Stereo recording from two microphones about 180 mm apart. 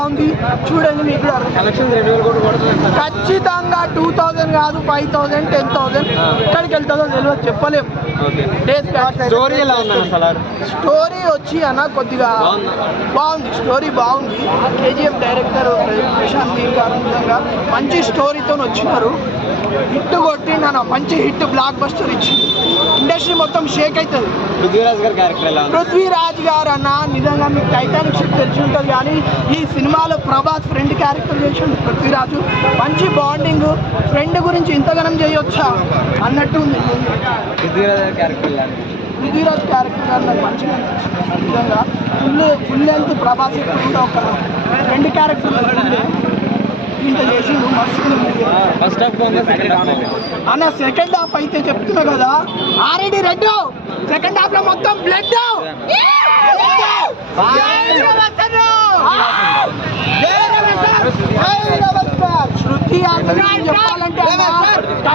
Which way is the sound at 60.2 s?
65° right (ahead or behind).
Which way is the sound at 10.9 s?
5° left (ahead or behind).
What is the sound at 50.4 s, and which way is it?
Speech, 40° left (ahead or behind).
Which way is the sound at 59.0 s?
35° left (ahead or behind).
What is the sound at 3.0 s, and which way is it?
Speech, 5° left (ahead or behind).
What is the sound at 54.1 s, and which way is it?
A man's voice, 45° left (ahead or behind).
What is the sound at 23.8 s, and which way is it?
Speech, 5° left (ahead or behind).